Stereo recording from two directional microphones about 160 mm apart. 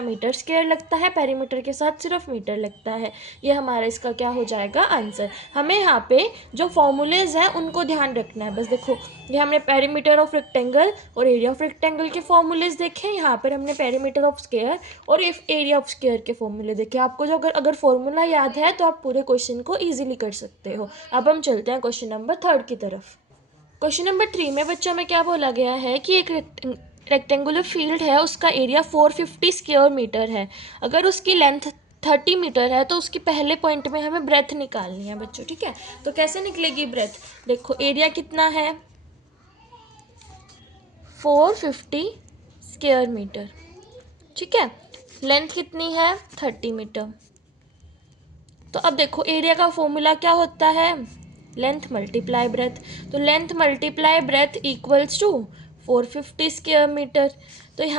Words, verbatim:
Metre square लगता है, perimeter के साथ सिर्फ मीटर लगता है। ये हमारा इसका क्या हो जाएगा आंसर। हमें यहाँ पे जो फॉर्मूलेज हैं उनको ध्यान रखना है। बस देखो ये हमने पेरीमीटर ऑफ रेक्टेंगल और एरिया ऑफ रेक्टेंगल के फॉर्मूलेज देखे, यहाँ पर हमने पेरीमीटर ऑफ स्क्वायर और एरिया ऑफ स्क्वायर के फॉर्मूले देखे। आपको जो अगर अगर फॉर्मूला याद है तो आप पूरे क्वेश्चन को ईजिली कर सकते हो। अब हम चलते हैं क्वेश्चन नंबर थर्ड की तरफ। क्वेश्चन नंबर थ्री में बच्चों में क्या बोला गया है कि एक रेक्टेंगुलर फील्ड है, उसका एरिया चार सौ पचास स्क्वायर मीटर है। अगर उसकी लेंथ तीस मीटर है तो उसकी पहले पॉइंट में हमें ब्रेथ निकालनी है बच्चों, ठीक है। तो कैसे निकलेगी ब्रेथ, देखो एरिया कितना है चार सौ पचास स्क्वायर मीटर, ठीक है। लेंथ कितनी है तीस मीटर। तो अब देखो एरिया का फॉर्मूला क्या होता है, लेंथ मल्टीप्लाई ब्रेथ। तो length multiply breath equals to चार सौ पचास स्क्वायर मीटर। तो यहाँ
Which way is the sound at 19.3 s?
40° right (ahead or behind).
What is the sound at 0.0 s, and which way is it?
A woman's voice, 45° right (ahead or behind).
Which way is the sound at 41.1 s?
20° right (ahead or behind).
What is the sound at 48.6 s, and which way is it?
A woman's voice, 40° right (ahead or behind).